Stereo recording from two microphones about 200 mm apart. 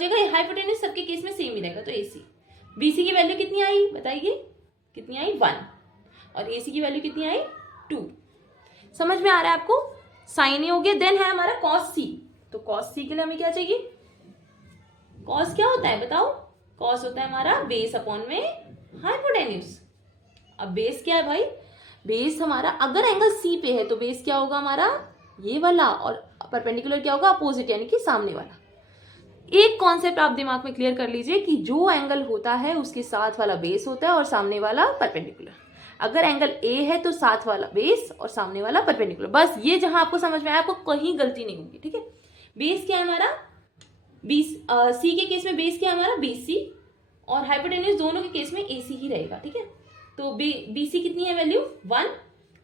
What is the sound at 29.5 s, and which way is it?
A woman's voice, centre (ahead or behind).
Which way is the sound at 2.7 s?
35° right (ahead or behind).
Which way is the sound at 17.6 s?
35° right (ahead or behind).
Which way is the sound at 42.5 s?
30° right (ahead or behind).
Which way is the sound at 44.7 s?
35° right (ahead or behind).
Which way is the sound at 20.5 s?
35° right (ahead or behind).